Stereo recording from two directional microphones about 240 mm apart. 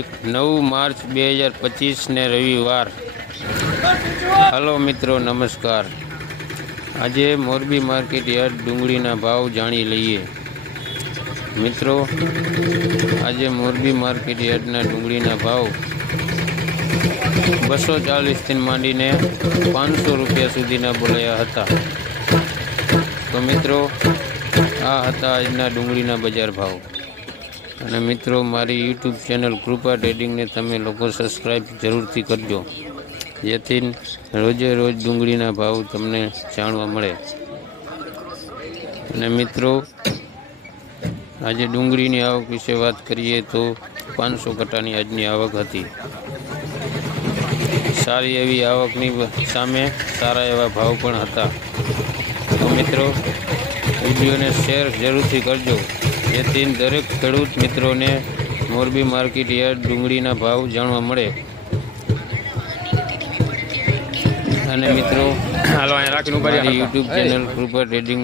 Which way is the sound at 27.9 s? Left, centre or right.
Left.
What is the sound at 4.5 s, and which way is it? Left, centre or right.
Speech, left.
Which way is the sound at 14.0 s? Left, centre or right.
Left.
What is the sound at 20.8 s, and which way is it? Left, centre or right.
Speech, left.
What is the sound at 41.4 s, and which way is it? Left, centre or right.
Speech, left.